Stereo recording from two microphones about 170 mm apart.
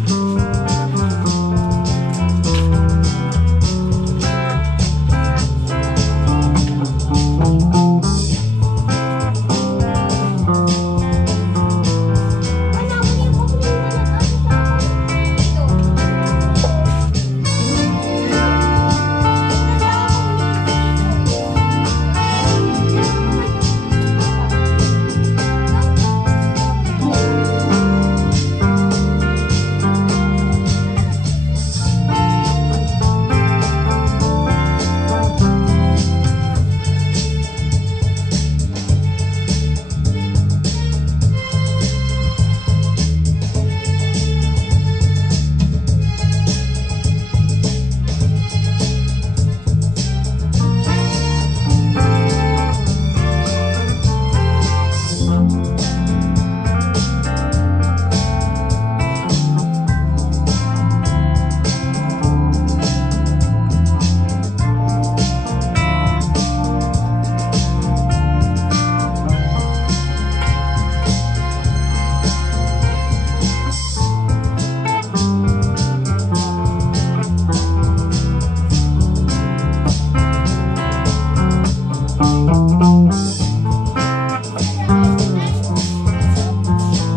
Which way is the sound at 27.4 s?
15° right (ahead or behind).